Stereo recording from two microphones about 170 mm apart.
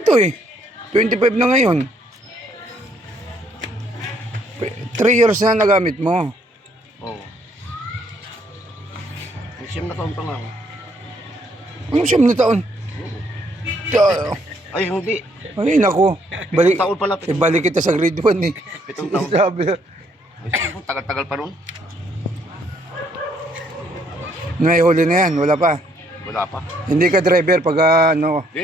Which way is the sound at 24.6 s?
50° right (ahead or behind).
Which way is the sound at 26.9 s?
55° right (ahead or behind).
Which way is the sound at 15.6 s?
50° right (ahead or behind).